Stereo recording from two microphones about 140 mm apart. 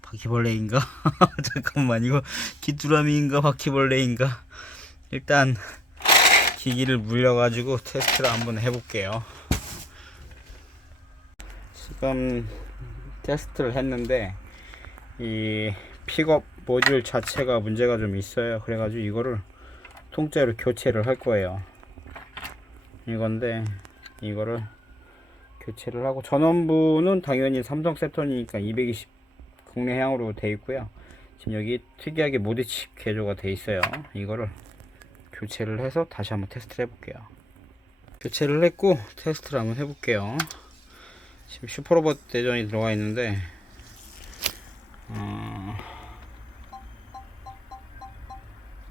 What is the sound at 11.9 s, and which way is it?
Speech, 30° left (ahead or behind).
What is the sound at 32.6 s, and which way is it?
Speech, 10° left (ahead or behind).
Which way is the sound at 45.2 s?
5° right (ahead or behind).